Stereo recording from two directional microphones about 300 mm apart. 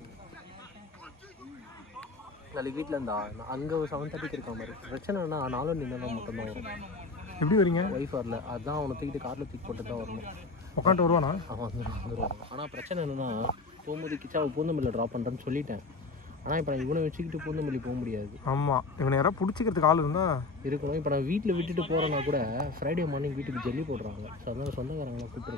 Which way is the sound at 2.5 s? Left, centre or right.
Centre.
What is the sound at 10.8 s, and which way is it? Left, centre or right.
A man's voice, centre.